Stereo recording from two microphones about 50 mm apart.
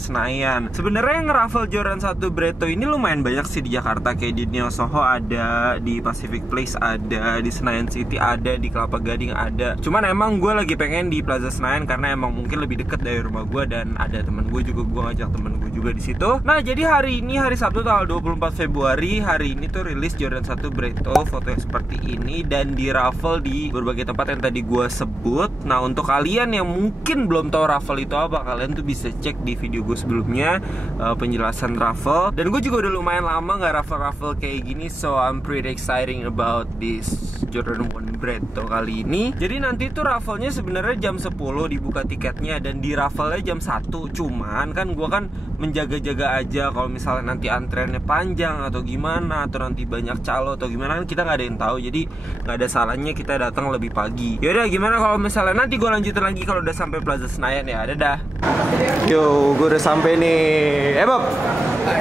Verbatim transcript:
Senayan. Sebenarnya ngeraffle Jordan satu Breto ini lumayan banyak sih di Jakarta. Kayak di Neo Soho ada, di Pacific Place ada, di Senayan City ada, di Kelapa Gading ada. Cuman emang gue lagi pengen di Plaza Senayan karena emang mungkin lebih deket dari rumah gue dan ada temen gue juga, gue ngajak temen gue juga di situ. Nah jadi hari ini hari Sabtu tanggal dua puluh empat Februari, hari ini tuh rilis Jordan satu Breto, foto yang seperti ini dan di raffle di berbagai tempat yang tadi gue sebut. Nah untuk kalian yang mungkin belum tahu raffle itu apa, kalian tuh bisa cek di video gue sebelumnya uh, penjelasan raffle. Dan gue juga udah lumayan lama nggak raffle-raffle kayak gini, so I'm pretty exciting about this Jordan satu Breto kali ini. Jadi nanti tuh raffle-nya sebenarnya jam sepuluh dibuka tiketnya dan di raffle-nya jam satu. Cuman kan gue kan menjaga-jaga aja kalau misalnya nanti antreannya panjang atau gimana, atau nanti banyak calo atau gimana, kan kita nggak ada yang tahu. Jadi nggak ada salahnya kita datang lebih pagi. Yaudah gimana kalau misalnya nanti gue lanjutin lagi kalau udah sampai Plaza Senayan ya. Dadah. Yo, gue udah sampai nih. Eh Bob,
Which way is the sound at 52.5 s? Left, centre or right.
Left.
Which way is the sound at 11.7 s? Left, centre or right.
Left.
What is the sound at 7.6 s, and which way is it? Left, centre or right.
Speech, left.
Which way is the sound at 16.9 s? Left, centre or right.
Left.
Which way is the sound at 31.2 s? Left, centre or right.
Left.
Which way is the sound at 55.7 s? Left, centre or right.
Centre.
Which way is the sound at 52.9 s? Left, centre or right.
Centre.